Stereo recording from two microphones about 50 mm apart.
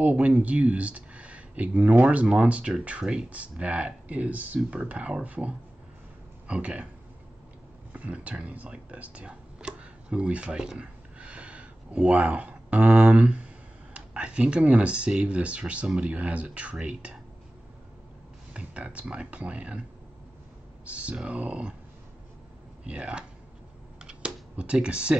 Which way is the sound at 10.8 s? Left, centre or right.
Right.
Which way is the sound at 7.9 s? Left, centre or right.
Right.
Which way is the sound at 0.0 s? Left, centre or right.
Right.